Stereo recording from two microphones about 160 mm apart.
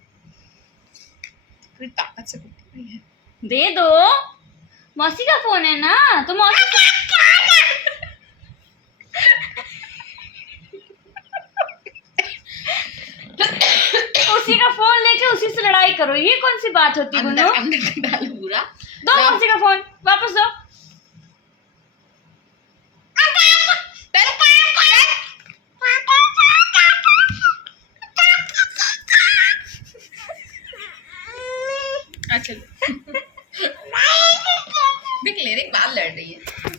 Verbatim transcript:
कोई ताकत से कुछ नहीं है। दे दो, मौसी का फोन है ना, तो मौसी उसी का फोन लेके उसी से लड़ाई करो, ये कौन सी बात होती है? अंदर अंदर डालो पूरा। दो मौसी का फोन, वापस दो। अच्छा देख ले रही, बाल लड़ रही है।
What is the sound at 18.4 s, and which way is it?
A woman's voice, 45° right (ahead or behind).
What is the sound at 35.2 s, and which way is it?
Speech, 60° right (ahead or behind).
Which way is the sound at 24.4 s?
10° right (ahead or behind).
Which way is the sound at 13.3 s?
65° right (ahead or behind).